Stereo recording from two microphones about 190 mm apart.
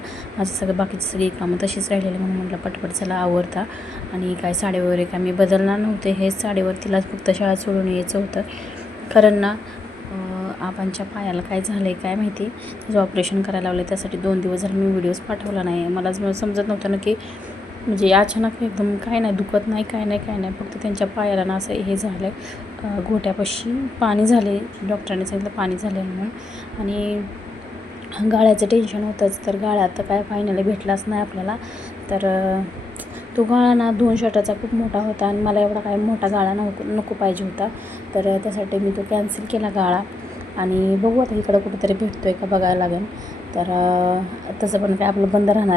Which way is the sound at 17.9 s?
5° right (ahead or behind).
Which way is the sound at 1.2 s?
35° right (ahead or behind).